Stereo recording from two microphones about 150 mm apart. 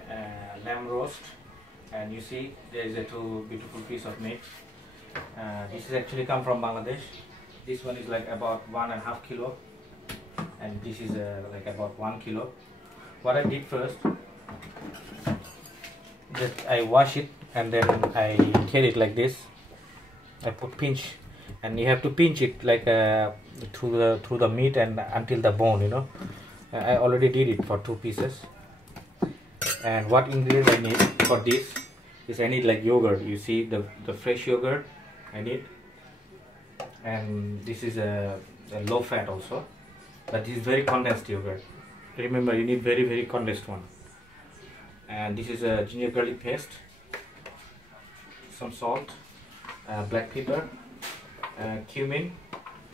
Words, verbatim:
uh, lamb roast, and you see there is a two beautiful piece of meat. Uh, this is actually come from Bangladesh. This one is like about one and a half kilo, and this is uh, like about one kilo. What I did first, just I wash it and then I get it like this. I put pinch, and you have to pinch it like uh, through the through the meat and until the bone, you know. I already did it for two pieces. And what ingredients I need for this is I need like yogurt. You see the the fresh yogurt I need, and this is a, a low fat also, but this is very condensed yogurt. Remember, you need very very condensed one. And this is a ginger garlic paste, some salt, uh, black pepper, uh, cumin,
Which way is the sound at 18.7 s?
30° right (ahead or behind).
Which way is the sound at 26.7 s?
30° right (ahead or behind).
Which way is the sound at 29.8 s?
25° right (ahead or behind).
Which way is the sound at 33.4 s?
5° right (ahead or behind).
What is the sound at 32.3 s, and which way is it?
Speech, 40° right (ahead or behind).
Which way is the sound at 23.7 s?
20° right (ahead or behind).